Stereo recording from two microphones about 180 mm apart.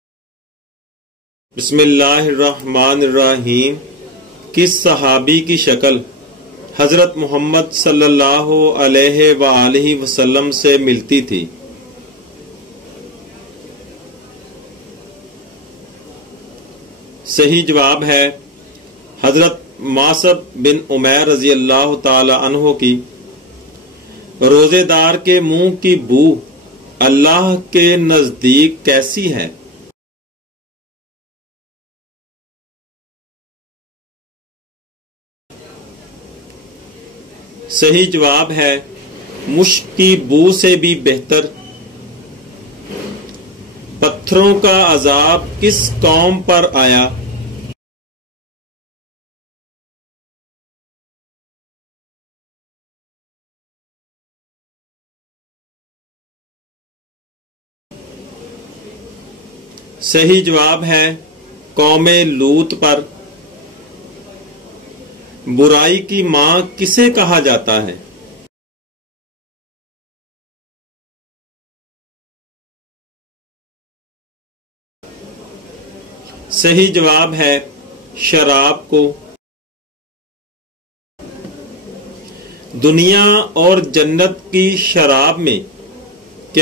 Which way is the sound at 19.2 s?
55° right (ahead or behind).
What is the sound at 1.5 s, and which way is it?
Speech, 55° right (ahead or behind).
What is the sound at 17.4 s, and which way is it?
Speech, 55° right (ahead or behind).